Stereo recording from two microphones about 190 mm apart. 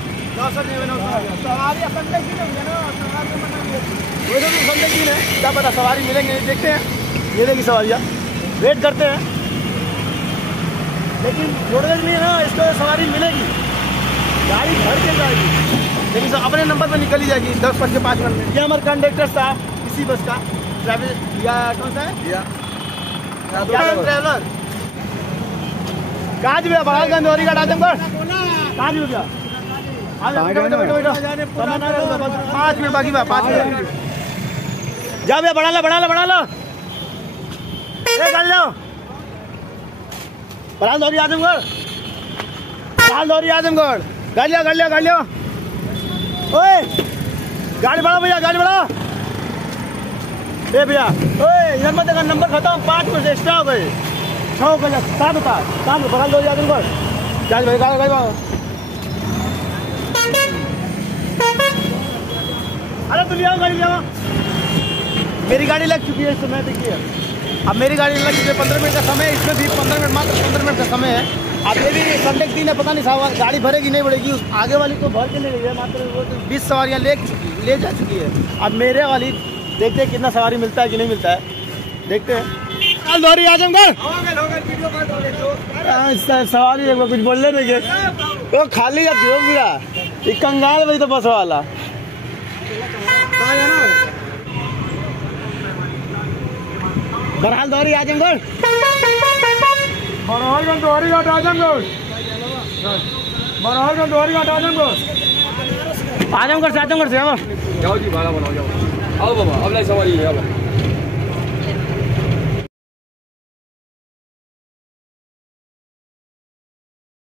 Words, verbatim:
Sir सवारी Sunday की नहीं है ना, सवारी वैसे तो संडे की है, क्या पता सवारी मिलेंगे, देखते हैं। ये देखिए सवारियाँ वेट करते हैं, लेकिन रोडवेज नहीं है ना, इसको सवारी मिलेगी, गाड़ी भर के जाएगी, लेकिन सर अपने नंबर पर निकली जाएगी दस बज के पाँच मिनट में। ये हमारे कंडक्टर साहब इसी बस का ट्रैवल या कौन सा है ट्रैवलर कहाँ जी भैया? बड़ागंज औरीघाट आजमगढ़ कहाँ जी भैया? पाँच में बाकी पाँच में जा भैया, बढ़ा लो बढ़ा लो बढ़ा लो चल जाओ। बड़ा दौरी आजमगढ़, बड़ा दौरी आजमगढ़, गाड़ लिया गाड़ लिया गाड़ लिया। ओए गाड़ी बढ़ा भैया, गाड़ी बढ़ा। ए भैया ओए इधर मत देखा, नंबर खत्म, पाँच में से एक्स्ट्रा हो गए, छः हो गया, सात होता है, सात बड़ा दौरी आजमगढ़। चल भाई गाड़ी भाई अरे तू लिया गाड़ी लिया। मेरी गाड़ी लग चुकी है इस समय, देखिए अब मेरी गाड़ी लग चुकी है, पंद्रह मिनट का समय है, इसमें भी पंद्रह मिनट मात्र पंद्रह मिनट का समय है। अब ये भी संडे के दिन है, पता नहीं साहब गाड़ी भरेगी नहीं भरेगी। उस आगे वाली तो भर के ले गई है, मात्र वो तो बीस सवारियाँ ले चुकी ले जा चुकी है। अब मेरे वाली देखते हैं कितना सवारी मिलता है कि नहीं मिलता है, देखते हैं। दौरी आजमगढ़ सवारी एक बार कुछ बोल ले नहीं वो खाली जाती हो पूरा, एक कंगाल भाई तो बस वाला। बरहाल दौरी आजमगढ़, बरहालगंज दौरी घाट आजमगढ़, बरहालगंज दौरी घाट आजमगढ़, आजमगढ़ से आजमगढ़ से जाओ जाओ जी, भाड़ा बनाओ जाओ, आओ बाबा अब नहीं सवारी है। अब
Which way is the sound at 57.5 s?
25° left (ahead or behind).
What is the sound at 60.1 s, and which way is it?
Vehicle, 30° left (ahead or behind).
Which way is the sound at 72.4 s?
15° right (ahead or behind).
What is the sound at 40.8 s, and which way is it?
A man's voice, 25° right (ahead or behind).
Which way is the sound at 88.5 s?
45° left (ahead or behind).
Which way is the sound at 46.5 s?
15° right (ahead or behind).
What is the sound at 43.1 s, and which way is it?
A man's voice, 10° right (ahead or behind).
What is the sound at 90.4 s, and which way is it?
Speech, 35° left (ahead or behind).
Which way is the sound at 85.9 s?
65° left (ahead or behind).